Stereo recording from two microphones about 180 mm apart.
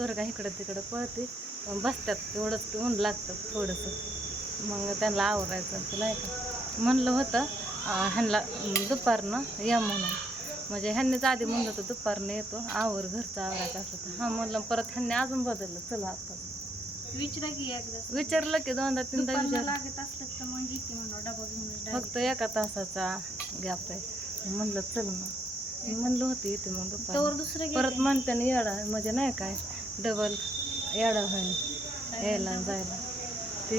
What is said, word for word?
बरं का इकडं तिकडं पळते बसतात तेवढंच ऊन लागतं थोडंसं मग त्यांना आवरायचं तुला आहे का म्हणलं होतं ह्यांना दुपारनं या म्हणून म्हणजे ह्यांनीच आधी म्हणलं होतं दुपारनं येतो आवर घरचं आवरायचं असं तर हां म्हणलं परत ह्यांनी अजून बदललं चला आता विचारा की एकदा विचारलं की दोनदा तीनदा विचार लागत असलं तर मग येते म्हणून डबा घेऊन फक्त एका तासाचा गॅप आहे म्हणलं चल मग म्हणलं होतं येते मग दुपार दुसरं परत म्हणते ना येडा म्हणजे नाही काय डबल येडा होईल यायला जायला ते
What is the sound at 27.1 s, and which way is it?
Speech, 25° left (ahead or behind).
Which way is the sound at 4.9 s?
Centre (ahead or behind).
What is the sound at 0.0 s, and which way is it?
Speech, centre (ahead or behind).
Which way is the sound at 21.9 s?
Centre (ahead or behind).